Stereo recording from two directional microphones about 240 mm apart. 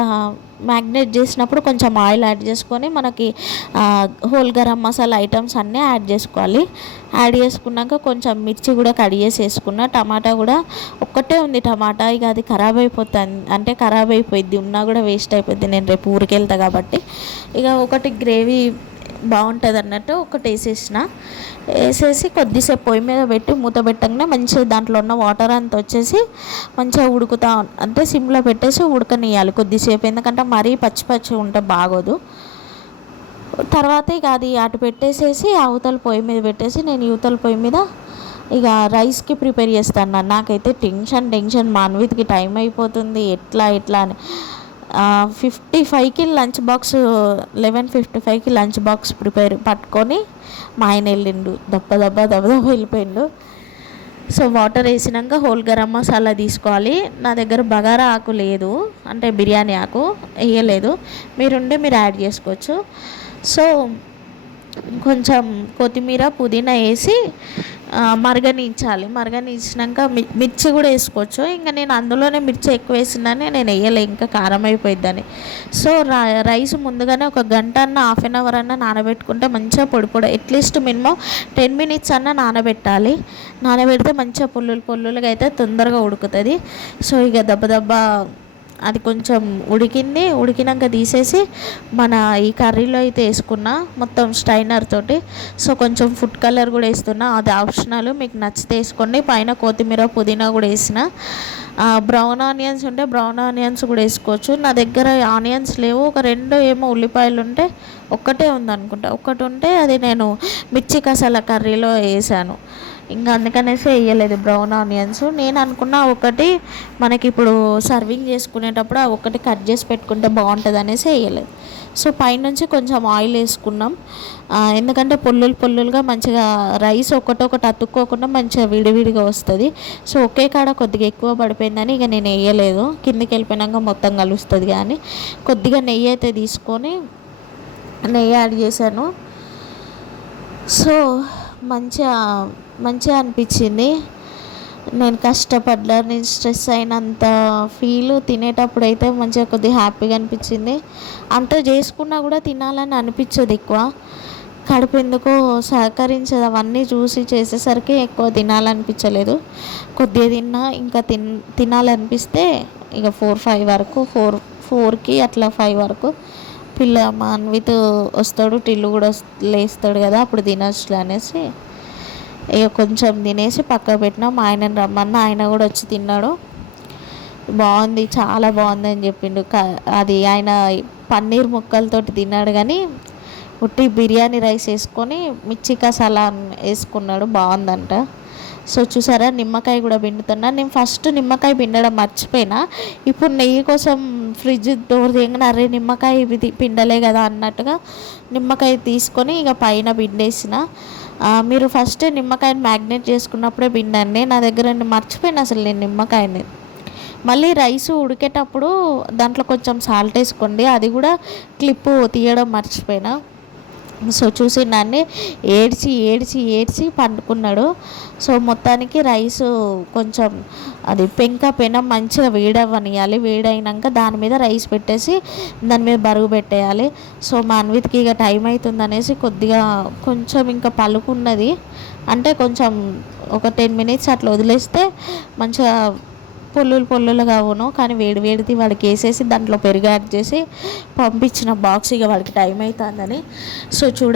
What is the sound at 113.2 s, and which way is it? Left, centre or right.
A woman's voice, left.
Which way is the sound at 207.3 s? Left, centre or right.
Left.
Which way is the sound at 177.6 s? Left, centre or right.
Left.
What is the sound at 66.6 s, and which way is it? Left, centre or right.
A woman's voice, left.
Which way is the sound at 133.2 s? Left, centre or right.
Left.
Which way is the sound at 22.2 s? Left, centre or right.
Left.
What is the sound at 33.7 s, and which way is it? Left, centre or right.
A woman's voice, left.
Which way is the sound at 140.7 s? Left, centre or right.
Left.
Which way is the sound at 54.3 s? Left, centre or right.
Left.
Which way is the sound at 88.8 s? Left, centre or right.
Left.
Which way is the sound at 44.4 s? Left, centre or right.
Left.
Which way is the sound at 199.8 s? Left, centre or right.
Left.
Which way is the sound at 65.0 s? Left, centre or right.
Left.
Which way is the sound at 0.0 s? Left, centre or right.
Left.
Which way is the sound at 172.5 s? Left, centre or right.
Left.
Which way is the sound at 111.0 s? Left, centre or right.
Left.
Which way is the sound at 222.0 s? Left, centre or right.
Left.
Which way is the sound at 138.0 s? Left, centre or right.
Left.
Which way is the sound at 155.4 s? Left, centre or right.
Left.